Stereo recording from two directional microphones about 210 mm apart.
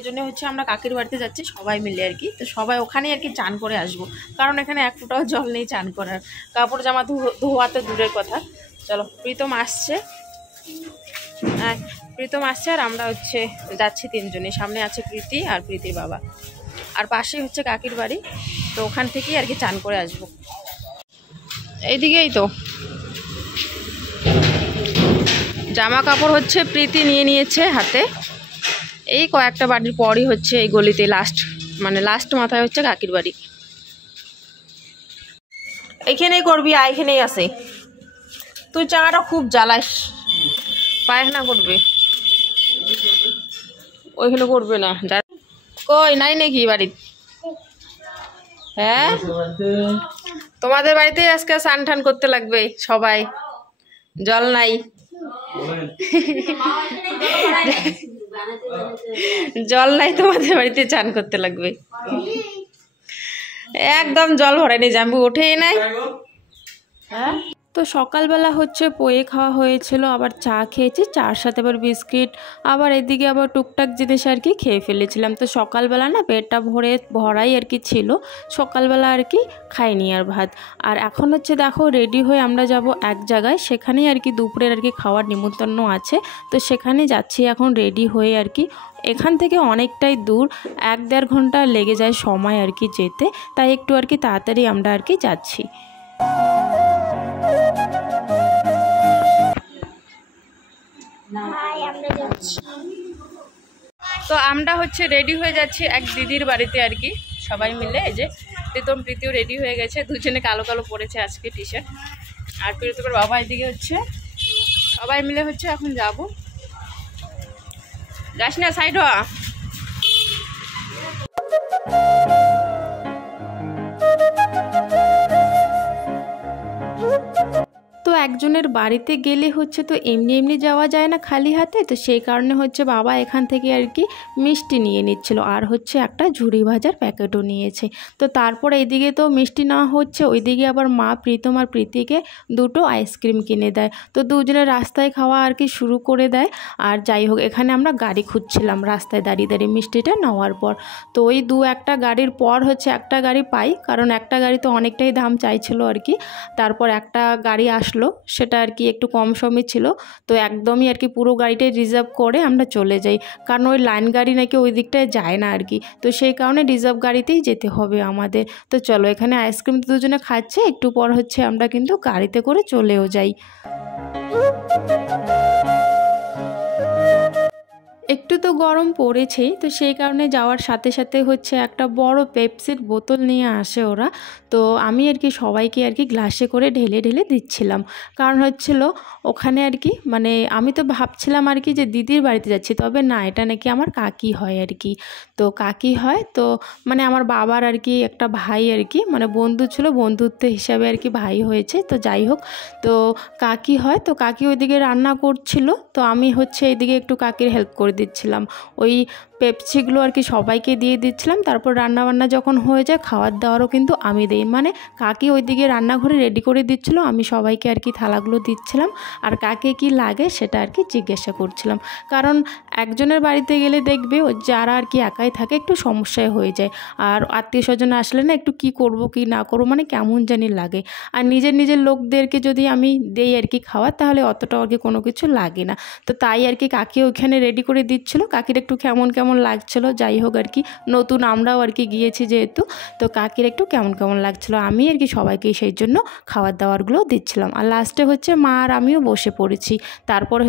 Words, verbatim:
জন্য হচ্ছে আমরা কাকির বাড়িতে যাচ্ছি সবাই মিলে আর কি। তো সবাই ওখানেই আর কি চান করে আসবো, কারণ এখানে এক ফোঁটাও জল নেই চান করার, কাপড় জামা ধোয়াতে দূরের কথা। চলো প্রীতম আসছে, হ্যাঁ প্রীতম আসছে আর আমরা হচ্ছে যাচ্ছি তিনজনে। সামনে আছে প্রীতি আর প্রীতির বাবা, আর পাশেই হচ্ছে কাকির বাড়ি, তো ওখান থেকেই আর কি চান করে আসবো। এইদিকেই তো জামা কাপড় হচ্ছে প্রীতি নিয়ে নিয়েছে হাতে, এই কয়েকটা বাড়ির পরই হচ্ছে এই গলিতে লাস্ট, মানে লাস্ট মাথায় হচ্ছে কাকির বাড়ি। এইখানেই করবি, এইখানেই আছে। তুই চাটা খুব জ্বালাস, পায়খানা করবে, ওইখানে করবে না। কই নাই নাকি বাড়ি? হ্যাঁ তোমাদের বাড়িতেই আজকে স্নান টান করতে লাগবে সবাই, জল নাই, জল নাই তোমাদের বাড়িতে চান করতে লাগবে। একদম জল ভরেনি, জাম্বু ওঠেই নাই। হ্যাঁ তো সকালবেলা হচ্ছে পোয়ে খাওয়া হয়েছিল, আবার চা খেয়েছি, চার সাথে আবার বিস্কিট, আবার এদিকে আবার টুকটাক জিনিস আর কি খেয়ে ফেলেছিলাম। তো সকালবেলা না পেটটা ভরে ভরাই আর কি ছিল, সকালবেলা আর কি খাইনি আর ভাত। আর এখন হচ্ছে দেখো রেডি হয়ে আমরা যাব এক জায়গায়, সেখানেই আর কি দুপুরের আর কি খাওয়ার নিমন্ত্রণ আছে, তো সেখানে যাচ্ছি এখন রেডি হয়ে আর কি। এখান থেকে অনেকটাই দূর, এক দেড় ঘন্টা লেগে যায় সময় আর কি যেতে, তাই একটু আর কি তাড়াতাড়ি আমরা আর কি যাচ্ছি। তো আমরা হচ্ছে রেডি হয়ে যাচ্ছি এক দিদির বাড়িতে আর কি সবাই মিলে। এই যে প্রীতম প্রীতিও রেডি হয়ে গেছে, দুজনে কালো কালো পরেছে আজকে টি শার্ট। আর প্রীতমের বাবা এদিকে হচ্ছে, সবাই মিলে হচ্ছে এখন যাব। যাস না সাইড হ। তো একজনের বাড়িতে গেলে হচ্ছে তো এমনি এমনি যাওয়া যায় না খালি হাতে, তো সেই কারণে হচ্ছে বাবা এখান থেকে আর কি মিষ্টি নিয়ে নিচ্ছিল, আর হচ্ছে একটা ঝুড়ি ভাজার প্যাকেটও নিয়েছে। তো তারপরে এইদিকে তো মিষ্টি নেওয়া হচ্ছে, ওইদিকে আবার মা প্রীতম আর প্রীতিকে দুটো আইসক্রিম কিনে দেয়, তো দুজনের রাস্তায় খাওয়া আর কি শুরু করে দেয়। আর যাই হোক এখানে আমরা গাড়ি খুঁজছিলাম রাস্তায় দাঁড়িয়ে দাঁড়িয়ে মিষ্টিটা নেওয়ার পর, তো ওই দু একটা গাড়ির পর হচ্ছে একটা গাড়ি পাই, কারণ একটা গাড়ি তো অনেকটাই দাম চাইছিল আর কি। তারপর একটা গাড়ি আসলো, সেটা আর কি একটু কম সময় ছিল, তো একদমই আর কি পুরো গাড়িটাই রিজার্ভ করে আমরা চলে যাই, কারণ ওই লাইন গাড়ি নাকি ওই দিকটায় যায় না আর কি, তো সেই কারণে রিজার্ভ গাড়িতেই যেতে হবে আমাদের। তো চলো এখানে আইসক্রিম দুজনে খাচ্ছে, একটু পর হচ্ছে আমরা কিন্তু গাড়িতে করে চলেও যাই। একটু তো গরম পড়েছেই, তো সেই কারণে যাওয়ার সাথে সাথে হচ্ছে একটা বড় পেপসির বোতল নিয়ে আসে ওরা, তো আমি আর কি সবাইকে আর কি গ্লাসে করে ঢেলে ঢেলে দিচ্ছিলাম, কারণ হচ্ছিল ওখানে আর কি মানে আমি তো ভাবছিলাম আর কি যে দিদির বাড়িতে যাচ্ছি, তবে না এটা নাকি আমার কাকি হয় আর কি। তো কাকি হয়, তো মানে আমার বাবার আর কি একটা ভাই আর কি, মানে বন্ধু ছিল, বন্ধুত্ব হিসাবে আর কি ভাই হয়েছে। তো যাই হোক তো কাকি হয়, তো কাকি ওইদিকে রান্না করছিল, তো আমি হচ্ছে এইদিকে একটু কাকির হেল্প করে দিচ্ছিলাম, ওই পেপসিগুলো আর কি সবাইকে দিয়ে দিচ্ছিলাম। তারপর রান্নাবান্না যখন হয়ে যায় খাওয়ার দাওয়ারও কিন্তু আমি দিই, মানে কাকি ওইদিকে রান্নাঘরে রেডি করে দিচ্ছিল, আমি সবাইকে আর কি থালাগুলো দিচ্ছিলাম, আর কাকে কি লাগে সেটা আর কি জিজ্ঞাসা করছিলাম, কারণ একজনের বাড়িতে গেলে দেখবে যারা আর কি একাই থাকে একটু সমস্যায় হয়ে যায়, আর আত্মীয় স্বজন আসলে না একটু কি করব কি না করবো মানে কেমন জানি লাগে, আর নিজের নিজের লোকদেরকে যদি আমি দেই আর কি খাওয়ার তাহলে অতটাও আর কি কোনো কিছু লাগে না। তো তাই আর কি কাকি ওইখানে রেডি করে দিচ্ছিল, কাকির একটু কেমন কেমন লাগছিল, যাই হোক আর কি নতুন আমরাও আর কি গিয়েছি যেহেতু, তো কাকির একটু কেমন কেমন লাগছিল, আমি আর কি সবাইকে সেই জন্য খাবার দাবারগুলো দিচ্ছিলাম। আর লাস্টে হচ্ছে মা আর আমিও বসে পড়েছি। তারপরে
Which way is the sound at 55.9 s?
15° right (ahead or behind).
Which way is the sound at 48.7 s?
20° right (ahead or behind).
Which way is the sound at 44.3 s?
30° left (ahead or behind).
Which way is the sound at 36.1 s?
Centre (ahead or behind).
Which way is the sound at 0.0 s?
5° right (ahead or behind).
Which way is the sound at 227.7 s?
50° left (ahead or behind).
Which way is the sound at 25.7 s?
5° right (ahead or behind).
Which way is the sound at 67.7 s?
45° left (ahead or behind).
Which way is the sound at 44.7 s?
10° left (ahead or behind).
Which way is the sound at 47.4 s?
5° left (ahead or behind).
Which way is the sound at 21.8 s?
5° right (ahead or behind).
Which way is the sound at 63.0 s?
10° right (ahead or behind).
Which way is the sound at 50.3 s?
15° right (ahead or behind).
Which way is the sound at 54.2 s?
20° right (ahead or behind).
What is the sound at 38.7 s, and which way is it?
A woman's voice, 5° right (ahead or behind).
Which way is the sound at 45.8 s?
25° right (ahead or behind).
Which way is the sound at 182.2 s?
50° left (ahead or behind).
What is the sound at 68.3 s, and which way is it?
Speech, 50° left (ahead or behind).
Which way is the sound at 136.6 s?
50° left (ahead or behind).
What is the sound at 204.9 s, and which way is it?
A woman's voice, 50° left (ahead or behind).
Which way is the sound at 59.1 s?
10° right (ahead or behind).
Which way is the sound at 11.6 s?
Centre (ahead or behind).